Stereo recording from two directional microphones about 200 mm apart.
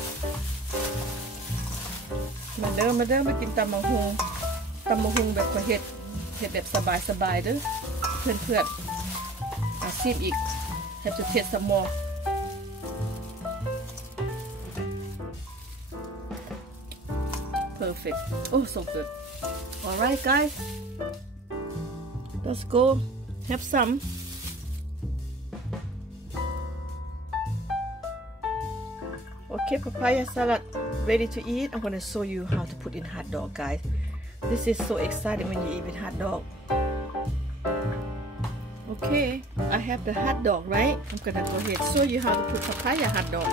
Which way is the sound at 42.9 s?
55° right (ahead or behind).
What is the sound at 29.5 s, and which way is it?
Speech, 5° right (ahead or behind).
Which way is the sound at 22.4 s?
30° right (ahead or behind).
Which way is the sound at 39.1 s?
45° right (ahead or behind).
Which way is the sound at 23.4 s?
40° right (ahead or behind).